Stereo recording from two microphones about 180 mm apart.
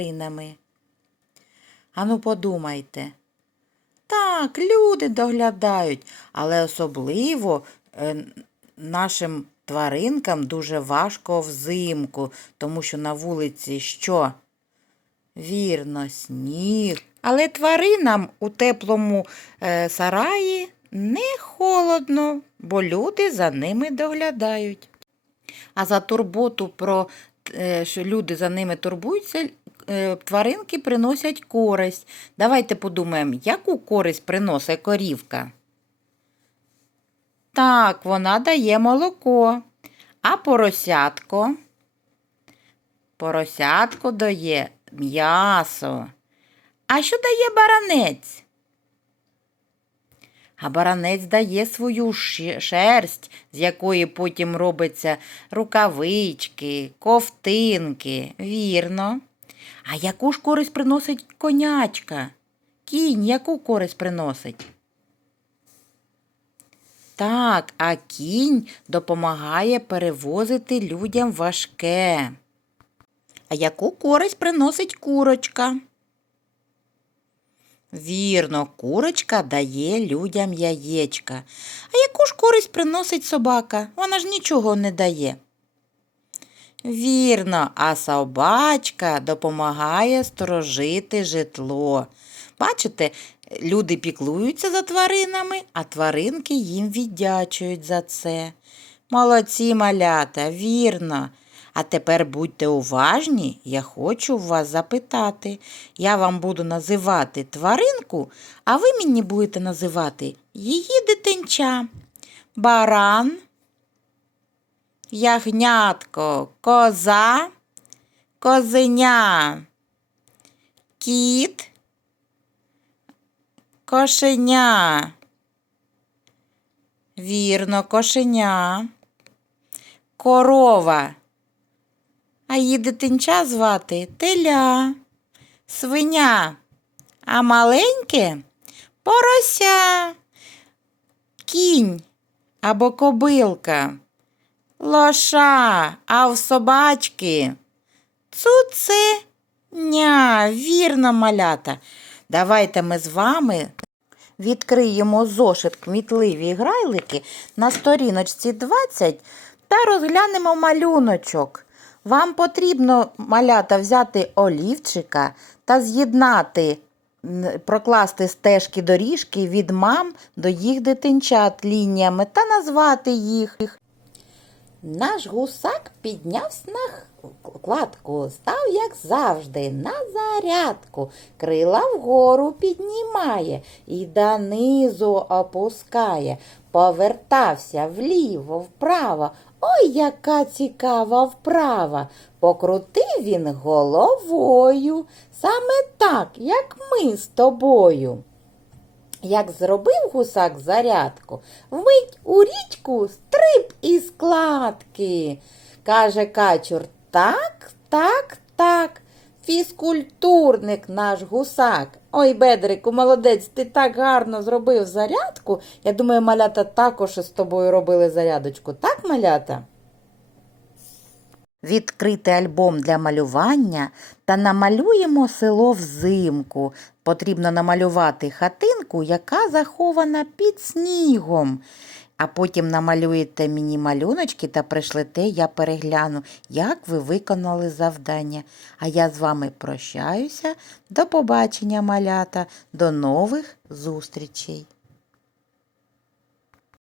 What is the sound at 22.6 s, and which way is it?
Speech, centre (ahead or behind).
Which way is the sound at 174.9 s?
Centre (ahead or behind).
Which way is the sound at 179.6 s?
Centre (ahead or behind).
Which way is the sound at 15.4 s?
10° left (ahead or behind).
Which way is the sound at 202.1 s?
5° left (ahead or behind).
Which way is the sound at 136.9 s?
Centre (ahead or behind).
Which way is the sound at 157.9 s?
10° left (ahead or behind).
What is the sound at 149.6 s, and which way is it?
A child's voice, 10° right (ahead or behind).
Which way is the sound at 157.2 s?
25° left (ahead or behind).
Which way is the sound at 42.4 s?
5° right (ahead or behind).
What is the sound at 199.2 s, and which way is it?
Speech, centre (ahead or behind).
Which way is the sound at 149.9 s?
Centre (ahead or behind).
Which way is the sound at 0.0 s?
5° left (ahead or behind).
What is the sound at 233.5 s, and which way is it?
A woman's voice, 20° left (ahead or behind).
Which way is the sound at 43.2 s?
10° right (ahead or behind).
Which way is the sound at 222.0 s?
15° left (ahead or behind).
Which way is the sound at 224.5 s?
10° left (ahead or behind).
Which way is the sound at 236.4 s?
25° left (ahead or behind).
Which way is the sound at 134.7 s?
Centre (ahead or behind).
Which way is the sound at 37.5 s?
5° right (ahead or behind).